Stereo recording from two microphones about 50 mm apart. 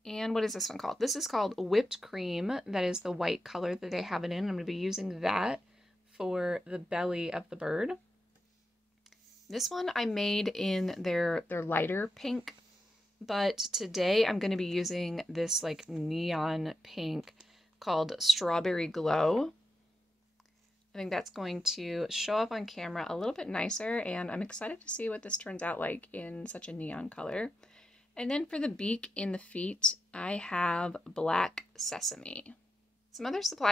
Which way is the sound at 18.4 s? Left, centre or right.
Centre.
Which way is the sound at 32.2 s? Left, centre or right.
Left.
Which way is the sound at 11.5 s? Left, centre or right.
Left.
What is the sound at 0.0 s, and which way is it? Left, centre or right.
Speech, centre.